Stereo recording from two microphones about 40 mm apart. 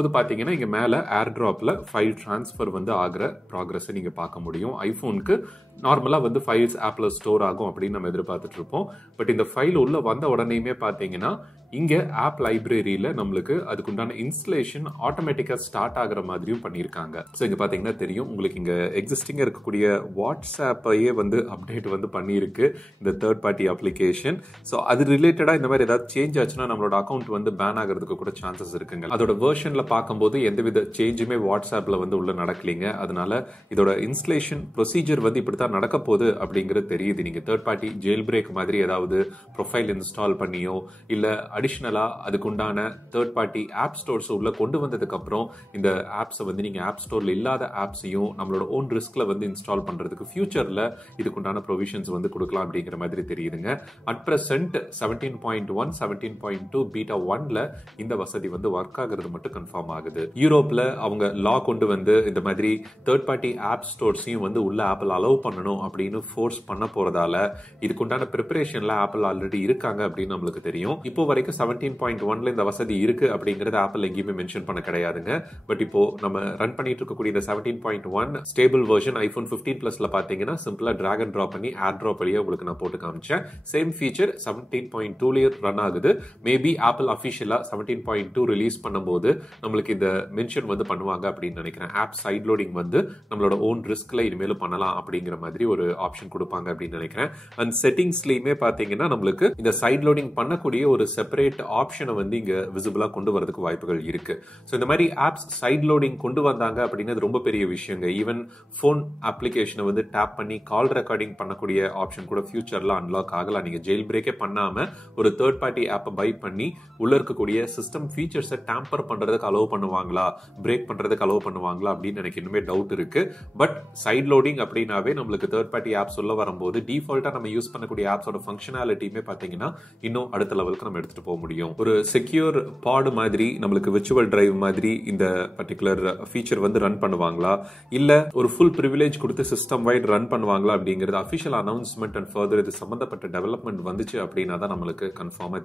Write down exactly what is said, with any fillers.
அது பார்த்தீங்கன்னா இங்கே மேலே ஏர் ட்ராப்பில் ஃபைல் ட்ரான்ஸ்ஃபர் வந்து ஆகிற ப்ராக்ரஸை நீங்கள் பார்க்க முடியும். ஐஃபோனுக்கு நார்மலாக வந்து ஃபைல்ஸ் ஆப்பில் ஸ்டோர் ஆகும் அப்படின்னு நம்ம எதிர்பார்த்துட்டு இருப்போம். பட் இந்த ஃபைல் உள்ள வந்த உடனேயுமே பார்த்தீங்கன்னா இங்கே ஆப் லைப்ரரியில் நம்மளுக்கு அதுக்குண்டான இன்ஸ்டலேஷன் ஆட்டோமேட்டிக்காக ஸ்டார்ட் ஆகிற மாதிரியும் பண்ணியிருக்காங்க. ஸோ இங்கே பார்த்தீங்கன்னா தெரியும் உங்களுக்கு இங்கே எக்ஸிஸ்டிங்காக இருக்கக்கூடிய வாட்ஸ்ஆப்பையே வந்து அப்டேட் வந்து பண்ணியிருக்கு இந்த தேர்ட் பார்ட்டி அப்ளிகேஷன். ஸோ அது ரிலேட்டடாக இந்த மாதிரி ஏதாவது சேஞ்ச் ஆச்சுன்னா நம்மளோட அக்கௌண்ட் வந்து பேன் ஆகிறதுக்கு கூட சான்சஸ் இருக்குங்க. அதோட வெர்ஷனில் பார்க்கும்போது எந்தவித சேஞ்சுமே வாட்ஸ்ஆப்பில் வந்து உள்ள நடக்கலைங்க. அதனால இதோட இன்ஸ்டலேஷன் ப்ரொசீஜர் வந்து இப்படி தான் நடக்க போகுது அப்படிங்கிறது தெரியுது. நீங்கள் தேர்ட் பார்ட்டி ஜெயில் பிரேக் மாதிரி ஏதாவது ப்ரொஃபைல் இன்ஸ்டால் பண்ணியோ இல்லை அடிஷ்னலா அதுக்குண்டான தேர்ட் பார்ட்டி ஆப் ஸ்டோர்ஸ் உள்ள கொண்டு வந்ததுக்கு அப்புறம் இந்த ஆப்ஸை வந்து நீங்க ஆப் ஸ்டோர்ல இல்லாத ஆப்ஸையும் நம்மளோட ஓன் ரிஸ்க்ல வந்து இன்ஸ்டால் பண்றதுக்கு ஃபியூச்சர்ல இதுக்குண்டான ப்ரொவிஷன்ஸ் வந்து கொடுக்கலாம் அப்படிங்கிற மாதிரி தெரியுதுங்க. At present seventeen point one seventeen point two beta ஒன்ல இந்த வசதி வந்து ஒர்க் ஆகுறது மட்டும் கன்ஃபார்ம் ஆகுது. யூரோப்ல அவங்க லா கொண்டு வந்து இந்த மாதிரி தேர்ட் பார்ட்டி ஆப் ஸ்டோர்ஸையும் வந்து உள்ள ஆப்பிள் அலோவ் பண்ணணும் அப்படின்னு ஃபோர்ஸ் பண்ண போறதால இதுக்குண்டான ப்ரிப்பரேஷன்ல ஆப்பிள் ஆல்ரெடி இருக்காங்க அப்படின்னு நம்மளுக்கு தெரியும். இப்போ வரைக்கும் செவன்டீன் பாயிண்ட் ஒன்ல இந்த வசதி இருக்கு அப்படிங்கறது ஆப்பிள் எங்கேயுமே மென்ஷன் பண்ண கிடையாதுங்க. பட் இப்போ நம்ம ரன் பண்ணிட்டு இருக்கக்கூடிய இந்த seventeen point one stable version iPhone fifteen பிளஸ்ல பாத்தீங்கன்னா சிம்பிளா டிராக் அண்ட் டிராப் பண்ணி ஏர் டிராப் வழியா உங்களுக்கு நான் போட்டு காமிச்சேன். Same feature seventeen point டூலயே run ஆகுது. Maybe apple அபிஷியலா seventeen point two release பண்ணும்போது நம்மளுக்கு இந்த மென்ஷன் வந்து பண்ணுவாங்க அப்படின்னு நினைக்கிறேன். ஆப் சைட் லோடிங் வந்து நம்மளோட ஓன் ரிஸ்க்ல இனிமேல் பண்ணலாம் அப்படிங்கிற மாதிரி ஒரு ஆப்ஷன் கொடுப்பாங்க அப்படின்னு நினைக்கிறேன். அண்ட் செட்டிங்ஸ்லயுமே பாத்தீங்கன்னா நம்மளுக்கு இந்த சைட் லோடிங் பண்ணக்கூடிய ஒரு செப்பரேட் ஆப்ஷனை வந்து இங்க விசிபிளா கொண்டு வரதுக்கு வாய்ப்புகள் இருக்கு. சோ இந்த மாதிரி ஆப்ஸ் சைட் லோடிங் கொண்டு வந்தாங்க அப்படிங்கிறது ரொம்ப பெரிய விஷயங்க. ஈவன் போன் அப்ளிகேஷனை வந்து டேப் பண்ணி கால் ரெக்கார்டிங் பண்ணக்கூடிய ஆப்ஷன் கூட ஃபியூச்சர்ல அன்லாக் ஆகலாம். நீங்க ஜெயில் பிரேக்கே பண்ணாம ஒரு தேர்ட் பார்ட்டி ஆப்பை பை பண்ணி உள்ள இருக்கக்கூடிய சிஸ்டம் ஃபீச்சர்ஸை டேம்பர் பண்றதுக்கு அலோவ் பண்ணுவாங்களா, பிரேக் பண்றதுக்கு அலோவ் பண்ணுவாங்களா அப்படின்னு எனக்கு இன்னுமே டவுட் இருக்கு. பட் சைட் லோடிங் அப்படின்னாவே நம்மளுக்கு தேர்ட் பார்ட்டி ஆப்ஸ் உள்ள வரும்போது டிஃபால்ட்டா நம்ம யூஸ் பண்ணக்கூடிய ஆப்ஸோட ஃபங்க்ஷனாலிட்டியுமே பாத்தீங்கன்னா இன்னும் அடுத்த லெவலுக்கு நம்ம எடுத்துட்டு போக முடியும். ஒரு செக்யூர் பாட் மாதிரி நம்மளுக்கு விர்ச்சுவல் டிரைவ் மாதிரி இந்த பர்டிகுலர் ஃபீச்சர் வந்து ரன் பண்ணுவாங்களா, இல்ல ஒரு ஃபுல் பிரிவிலேஜ் கொடுத்து சிஸ்டம் வைட் ரன் பண்ணுவாங்களா அப்படிங்கிறது அபிஷியல் அனௌன்ஸ்மெண்ட் அண்ட் ஃபர்தர் இது சம்பந்தப்பட்ட டெவலப்மெண்ட் வந்துச்சு அப்படின்னா தான் நம்மளுக்கு கன்ஃபார்மா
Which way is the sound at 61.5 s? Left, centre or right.
Centre.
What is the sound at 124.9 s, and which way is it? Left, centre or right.
Speech, centre.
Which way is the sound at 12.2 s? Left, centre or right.
Centre.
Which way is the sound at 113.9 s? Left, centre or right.
Centre.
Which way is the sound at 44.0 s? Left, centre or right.
Left.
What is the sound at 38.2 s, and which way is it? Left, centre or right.
Speech, centre.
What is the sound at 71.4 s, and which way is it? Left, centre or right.
Speech, left.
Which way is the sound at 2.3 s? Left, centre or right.
Left.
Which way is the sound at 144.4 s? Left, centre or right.
Centre.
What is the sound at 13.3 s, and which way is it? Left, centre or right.
Speech, left.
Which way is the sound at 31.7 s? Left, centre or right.
Centre.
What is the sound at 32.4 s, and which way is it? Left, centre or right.
Speech, left.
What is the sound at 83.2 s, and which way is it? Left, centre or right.
Speech, left.